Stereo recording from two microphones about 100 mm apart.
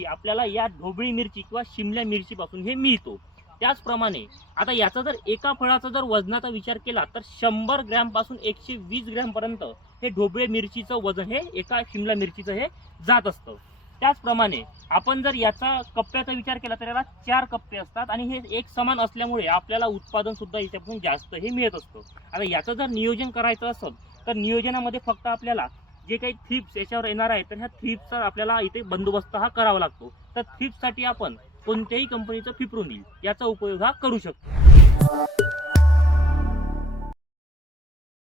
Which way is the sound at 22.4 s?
45° left (ahead or behind).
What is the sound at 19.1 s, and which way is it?
Speech, 70° left (ahead or behind).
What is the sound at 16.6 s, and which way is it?
Speech, 15° left (ahead or behind).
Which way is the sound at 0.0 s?
40° left (ahead or behind).